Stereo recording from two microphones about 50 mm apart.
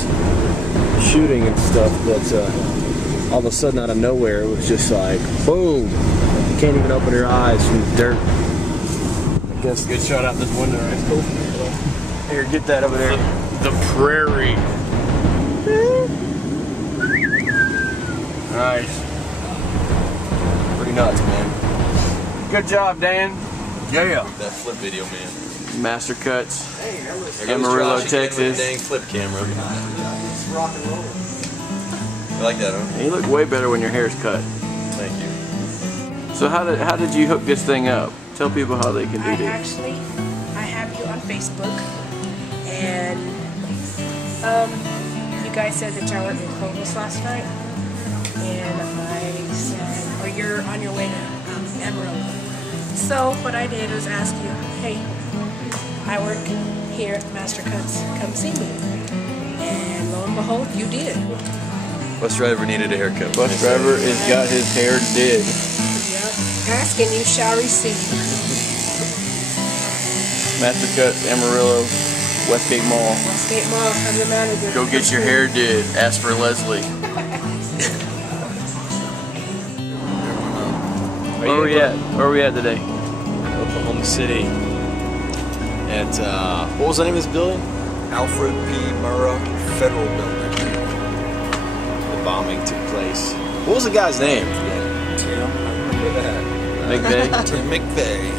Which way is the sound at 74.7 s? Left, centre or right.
Centre.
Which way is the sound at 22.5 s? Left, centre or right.
Left.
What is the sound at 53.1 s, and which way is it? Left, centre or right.
Speech, centre.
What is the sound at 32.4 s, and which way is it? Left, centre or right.
Speech, centre.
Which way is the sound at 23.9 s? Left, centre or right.
Right.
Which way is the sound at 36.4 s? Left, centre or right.
Centre.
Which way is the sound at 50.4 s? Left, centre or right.
Centre.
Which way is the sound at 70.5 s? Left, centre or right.
Centre.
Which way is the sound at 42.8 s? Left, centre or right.
Centre.